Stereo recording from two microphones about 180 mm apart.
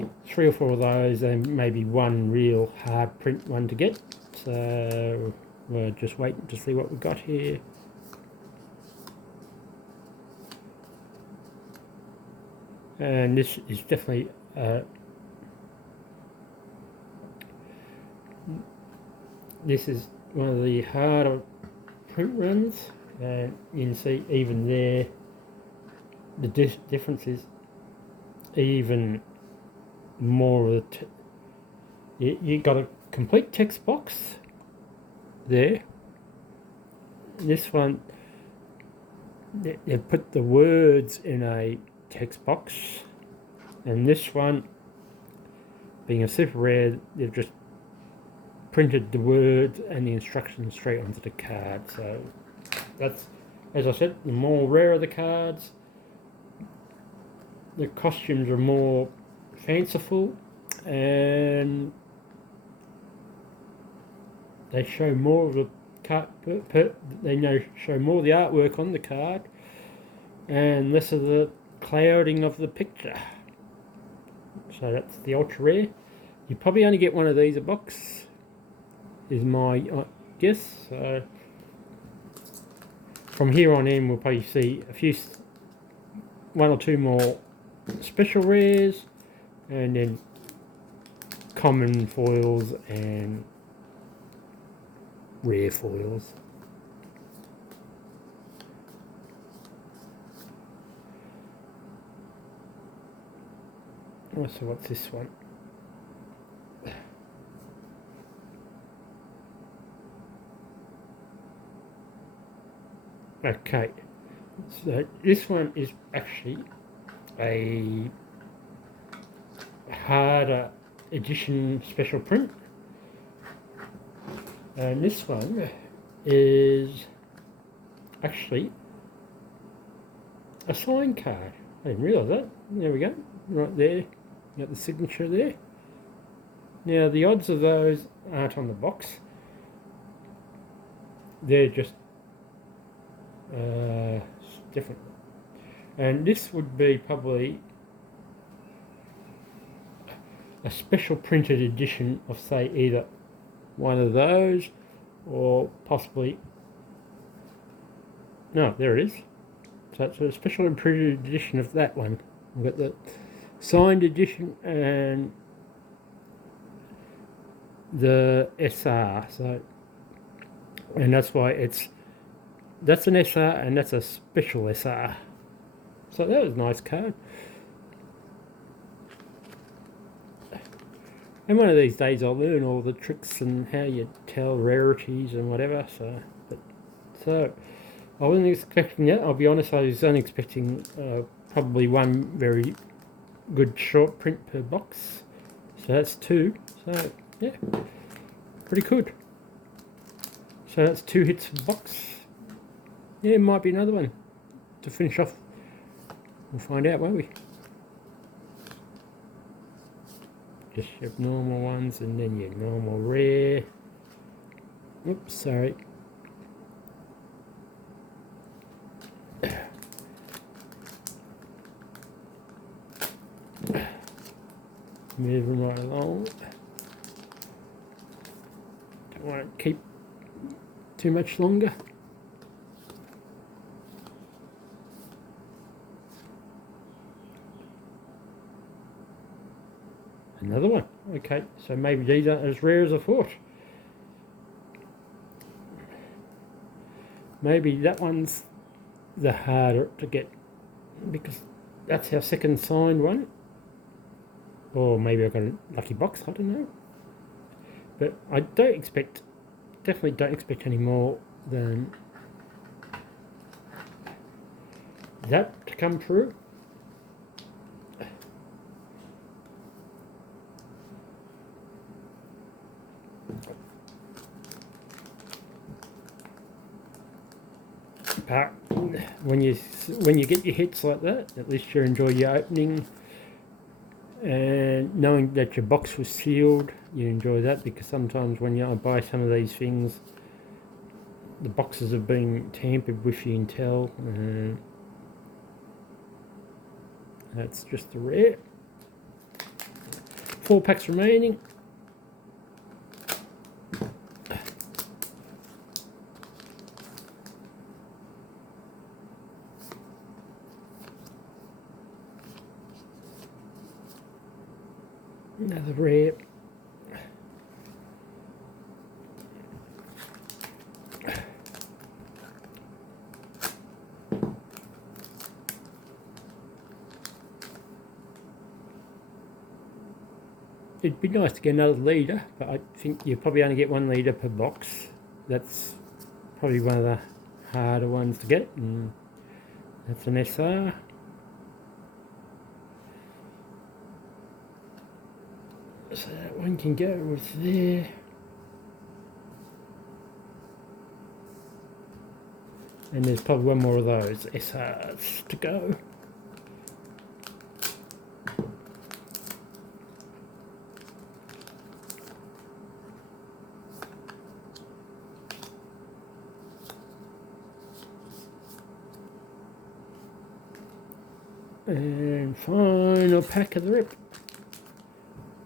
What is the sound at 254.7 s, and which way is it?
Speech, 60° left (ahead or behind).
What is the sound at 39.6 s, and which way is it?
Speech, 60° left (ahead or behind).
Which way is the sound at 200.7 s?
55° left (ahead or behind).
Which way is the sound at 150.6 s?
60° left (ahead or behind).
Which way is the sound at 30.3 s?
55° left (ahead or behind).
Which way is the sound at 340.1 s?
60° left (ahead or behind).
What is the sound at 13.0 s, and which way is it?
Speech, 60° left (ahead or behind).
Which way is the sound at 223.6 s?
10° right (ahead or behind).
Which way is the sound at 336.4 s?
60° left (ahead or behind).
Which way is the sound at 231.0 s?
55° left (ahead or behind).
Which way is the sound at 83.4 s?
55° left (ahead or behind).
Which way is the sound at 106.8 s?
50° left (ahead or behind).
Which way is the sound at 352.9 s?
55° left (ahead or behind).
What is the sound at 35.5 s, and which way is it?
Speech, 65° left (ahead or behind).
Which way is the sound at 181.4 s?
60° left (ahead or behind).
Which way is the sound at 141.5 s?
65° left (ahead or behind).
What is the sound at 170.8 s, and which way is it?
Speech, 60° left (ahead or behind).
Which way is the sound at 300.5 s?
60° left (ahead or behind).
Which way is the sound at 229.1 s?
60° left (ahead or behind).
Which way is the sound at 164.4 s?
65° left (ahead or behind).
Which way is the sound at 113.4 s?
60° left (ahead or behind).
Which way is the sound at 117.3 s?
60° left (ahead or behind).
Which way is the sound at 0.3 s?
50° left (ahead or behind).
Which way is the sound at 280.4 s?
60° left (ahead or behind).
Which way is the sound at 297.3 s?
55° left (ahead or behind).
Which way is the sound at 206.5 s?
55° left (ahead or behind).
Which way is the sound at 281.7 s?
55° left (ahead or behind).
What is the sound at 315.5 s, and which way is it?
Speech, 60° left (ahead or behind).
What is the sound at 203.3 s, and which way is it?
Speech, 60° left (ahead or behind).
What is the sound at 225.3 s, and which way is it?
Speech, 55° left (ahead or behind).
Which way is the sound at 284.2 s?
60° left (ahead or behind).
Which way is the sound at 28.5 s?
55° left (ahead or behind).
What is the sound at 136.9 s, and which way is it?
Speech, 65° left (ahead or behind).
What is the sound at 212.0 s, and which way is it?
Speech, 65° left (ahead or behind).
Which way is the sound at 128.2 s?
55° left (ahead or behind).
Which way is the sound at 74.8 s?
60° left (ahead or behind).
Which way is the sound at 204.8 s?
50° left (ahead or behind).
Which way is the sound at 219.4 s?
50° left (ahead or behind).